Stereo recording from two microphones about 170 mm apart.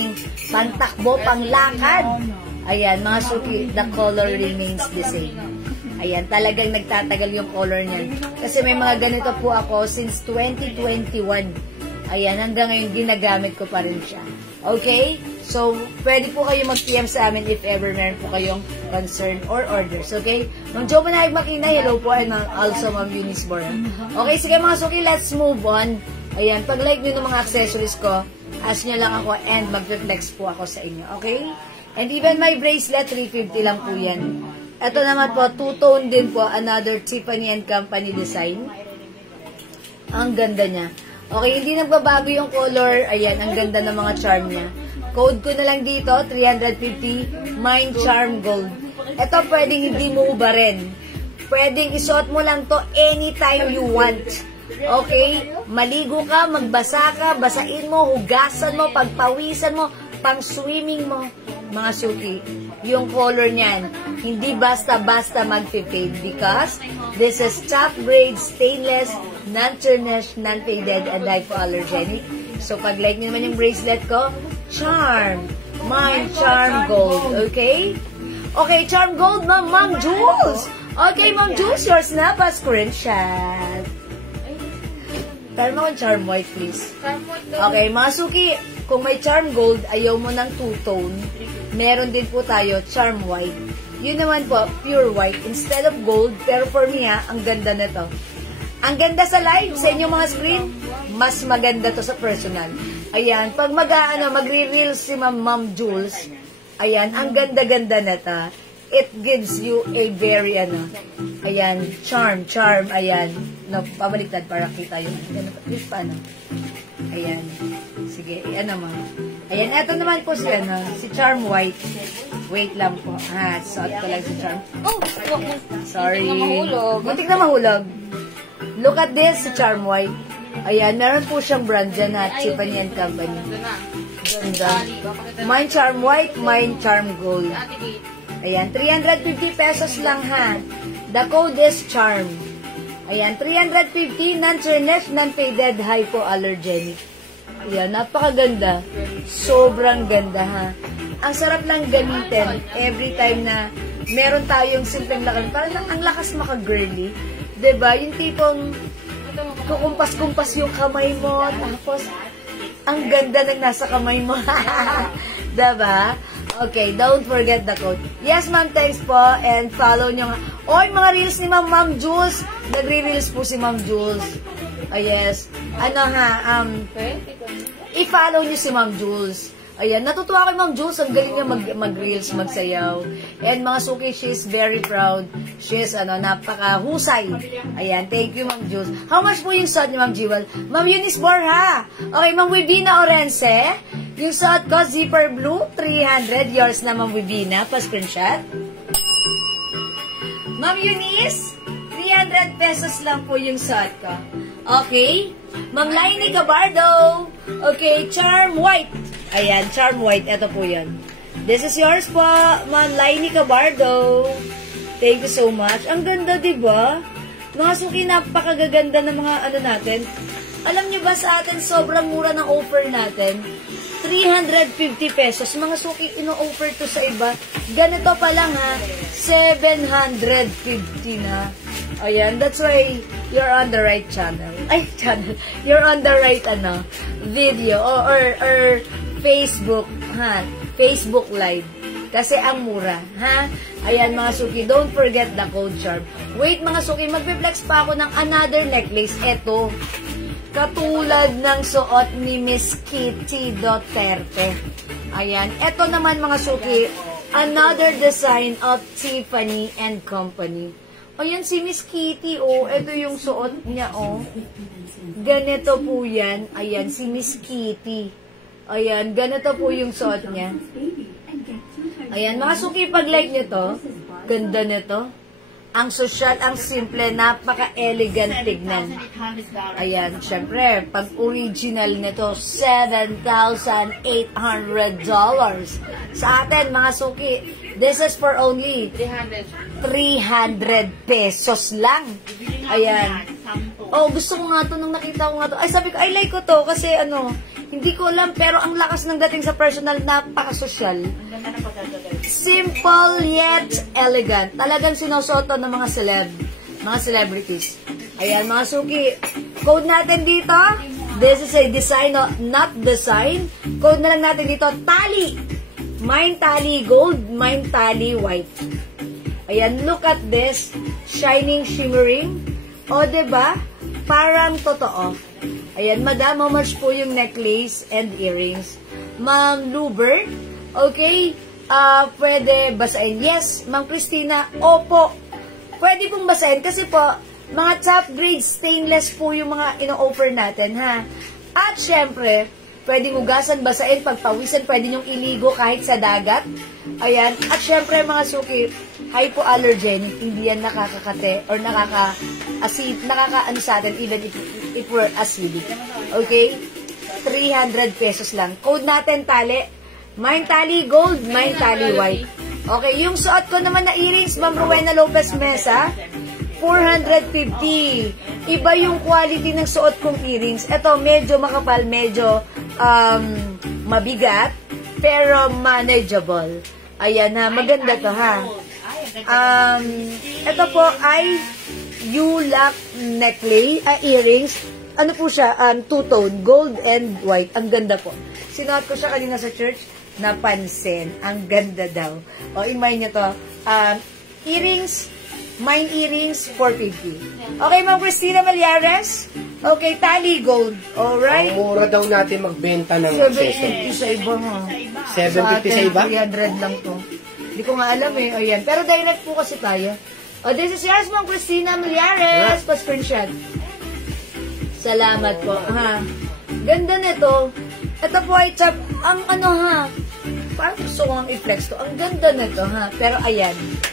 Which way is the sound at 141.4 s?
25° right (ahead or behind).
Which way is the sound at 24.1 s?
20° right (ahead or behind).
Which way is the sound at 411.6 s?
30° right (ahead or behind).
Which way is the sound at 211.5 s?
45° right (ahead or behind).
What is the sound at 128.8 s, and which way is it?
A woman's voice, 25° right (ahead or behind).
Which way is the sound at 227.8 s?
20° right (ahead or behind).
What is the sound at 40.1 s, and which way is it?
A woman's voice, 25° right (ahead or behind).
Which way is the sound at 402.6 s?
35° right (ahead or behind).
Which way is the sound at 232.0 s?
20° right (ahead or behind).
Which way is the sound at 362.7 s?
25° right (ahead or behind).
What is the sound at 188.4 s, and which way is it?
A woman's voice, 20° right (ahead or behind).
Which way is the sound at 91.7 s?
20° right (ahead or behind).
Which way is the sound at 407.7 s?
20° right (ahead or behind).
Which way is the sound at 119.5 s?
20° right (ahead or behind).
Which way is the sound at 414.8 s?
25° right (ahead or behind).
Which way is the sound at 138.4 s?
15° right (ahead or behind).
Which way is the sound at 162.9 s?
20° right (ahead or behind).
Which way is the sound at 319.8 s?
30° right (ahead or behind).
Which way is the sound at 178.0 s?
20° right (ahead or behind).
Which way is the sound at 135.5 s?
20° right (ahead or behind).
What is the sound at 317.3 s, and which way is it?
A woman's voice, 30° right (ahead or behind).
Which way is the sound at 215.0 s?
45° right (ahead or behind).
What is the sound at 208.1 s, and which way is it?
A woman's voice, 30° right (ahead or behind).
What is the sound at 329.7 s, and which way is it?
Speech, 25° right (ahead or behind).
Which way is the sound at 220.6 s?
30° right (ahead or behind).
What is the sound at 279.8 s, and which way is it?
A woman's voice, 20° right (ahead or behind).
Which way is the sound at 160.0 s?
20° right (ahead or behind).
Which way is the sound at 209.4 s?
45° right (ahead or behind).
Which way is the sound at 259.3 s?
25° right (ahead or behind).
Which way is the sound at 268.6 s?
25° right (ahead or behind).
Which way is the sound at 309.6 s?
30° right (ahead or behind).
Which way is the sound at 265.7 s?
25° right (ahead or behind).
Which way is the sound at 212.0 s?
45° right (ahead or behind).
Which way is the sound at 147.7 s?
25° right (ahead or behind).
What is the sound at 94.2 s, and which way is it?
A woman's voice, 20° right (ahead or behind).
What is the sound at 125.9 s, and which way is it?
Speech, 30° right (ahead or behind).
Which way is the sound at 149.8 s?
25° right (ahead or behind).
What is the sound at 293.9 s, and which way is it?
Speech, 30° right (ahead or behind).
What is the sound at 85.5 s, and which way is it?
A woman's voice, 25° right (ahead or behind).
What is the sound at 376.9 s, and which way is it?
A woman's voice, 20° right (ahead or behind).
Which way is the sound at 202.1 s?
20° right (ahead or behind).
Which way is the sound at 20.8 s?
20° right (ahead or behind).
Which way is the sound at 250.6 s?
25° right (ahead or behind).